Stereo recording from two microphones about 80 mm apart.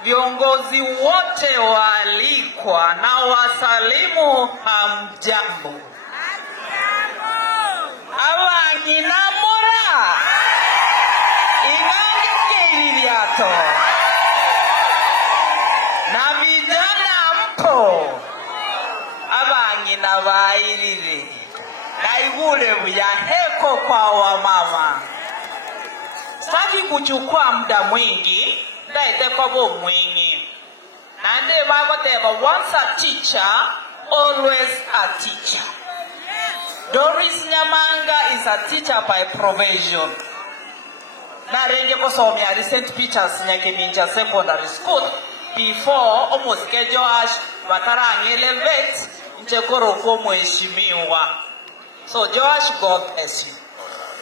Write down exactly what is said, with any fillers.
Viongozi wote waalikwa na wasalimu hamjambo. Abanyina mura ingange keiriato na vijana mpo abanyina bairire naigule buya heko kwa wamama. Sitaki kuchukua muda mwingi, ndaite kwa bo mwingi. Nande bako teba, once a teacher, always a teacher. Doris Nyamanga is a teacher by provision. Na renge kosomya recent pictures nyake Minja Secondary School before almost kejo ash watarangi elevate nchekoro kwa mweshimiwa. So Joash, God bless you.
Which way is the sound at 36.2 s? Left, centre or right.
Left.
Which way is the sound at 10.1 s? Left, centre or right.
Left.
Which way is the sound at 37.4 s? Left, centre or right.
Left.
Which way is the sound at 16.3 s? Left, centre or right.
Left.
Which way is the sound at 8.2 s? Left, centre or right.
Left.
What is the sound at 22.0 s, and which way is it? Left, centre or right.
A man's voice, left.